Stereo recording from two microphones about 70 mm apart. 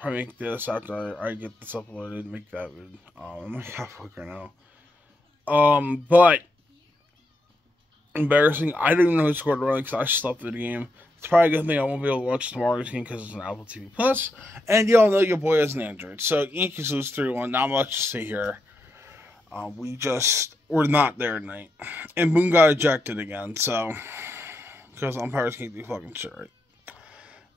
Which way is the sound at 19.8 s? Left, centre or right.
Right.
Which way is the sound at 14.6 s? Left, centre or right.
Right.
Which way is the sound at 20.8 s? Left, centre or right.
Right.